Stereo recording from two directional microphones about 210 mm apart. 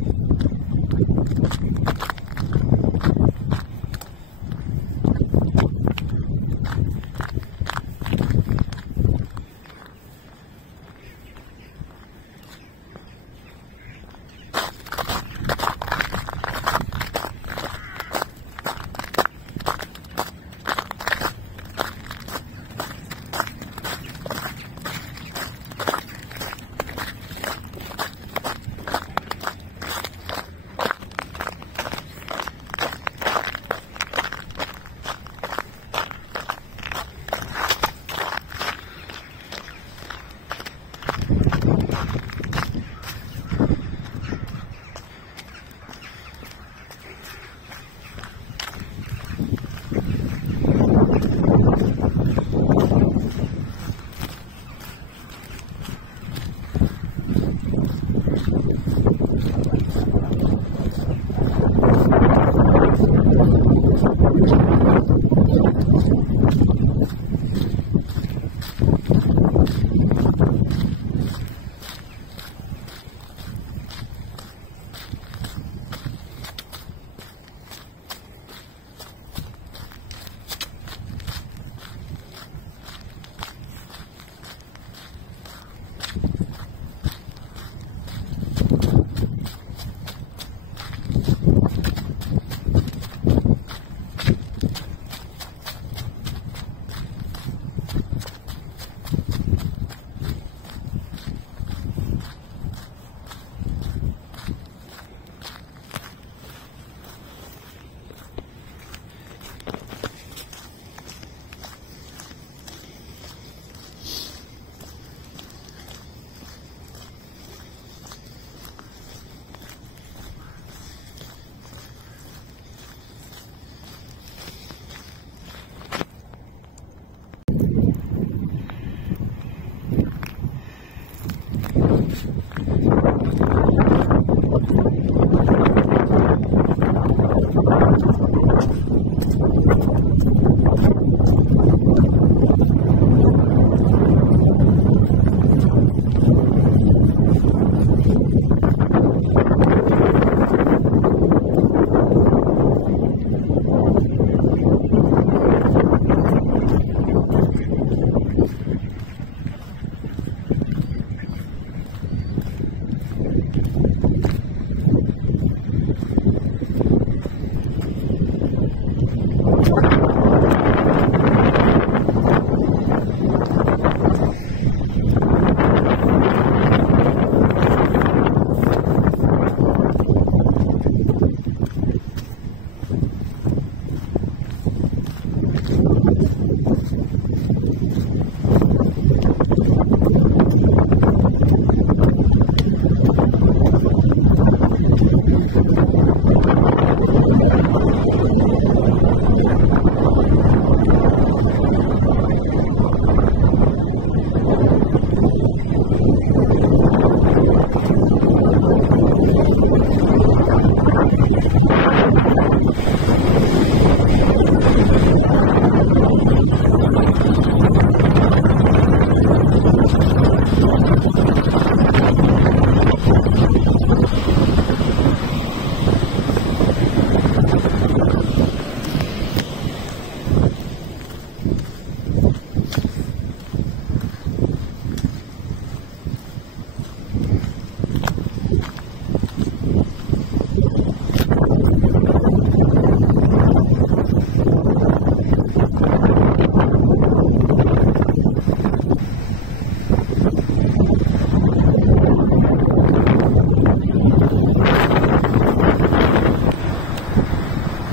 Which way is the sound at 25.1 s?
15° right (ahead or behind).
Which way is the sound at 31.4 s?
10° right (ahead or behind).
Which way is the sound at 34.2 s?
15° right (ahead or behind).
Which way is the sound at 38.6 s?
Centre (ahead or behind).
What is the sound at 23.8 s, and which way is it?
Horse, 10° right (ahead or behind).